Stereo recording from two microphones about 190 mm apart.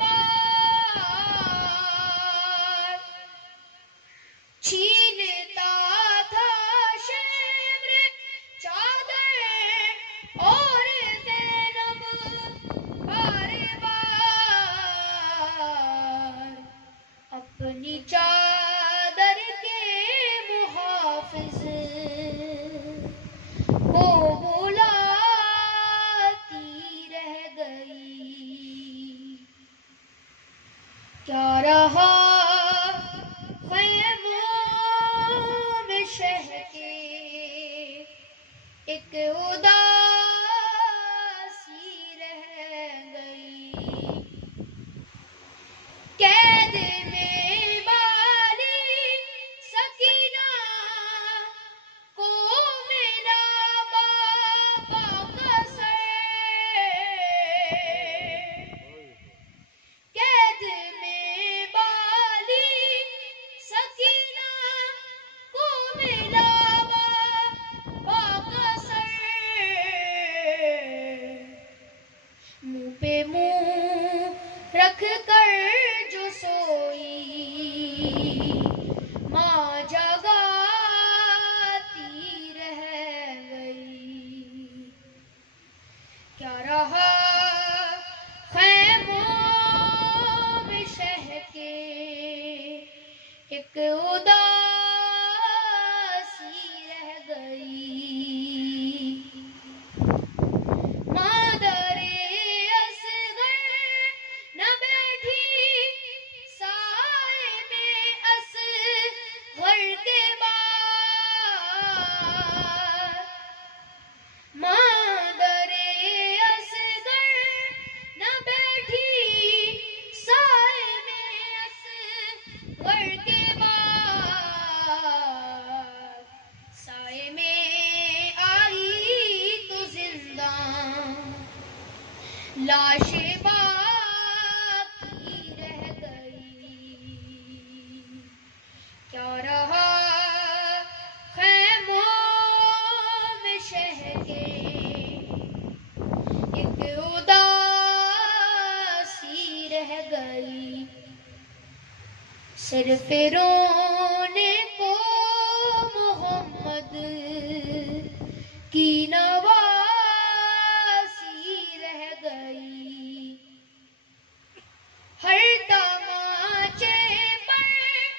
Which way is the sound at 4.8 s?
45° right (ahead or behind).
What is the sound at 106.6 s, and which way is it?
Child singing, 50° right (ahead or behind).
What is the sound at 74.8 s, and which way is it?
Child singing, 45° right (ahead or behind).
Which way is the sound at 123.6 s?
50° right (ahead or behind).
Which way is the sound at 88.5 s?
50° right (ahead or behind).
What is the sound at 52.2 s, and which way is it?
Child singing, 50° right (ahead or behind).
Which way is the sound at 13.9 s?
50° right (ahead or behind).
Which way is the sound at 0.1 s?
50° right (ahead or behind).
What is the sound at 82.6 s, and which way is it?
Music, 50° right (ahead or behind).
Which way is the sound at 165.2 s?
50° right (ahead or behind).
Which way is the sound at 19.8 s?
50° right (ahead or behind).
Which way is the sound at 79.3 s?
50° right (ahead or behind).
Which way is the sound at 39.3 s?
50° right (ahead or behind).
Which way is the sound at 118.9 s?
50° right (ahead or behind).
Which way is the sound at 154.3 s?
50° right (ahead or behind).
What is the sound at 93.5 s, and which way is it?
Female singing, 50° right (ahead or behind).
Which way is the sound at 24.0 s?
50° right (ahead or behind).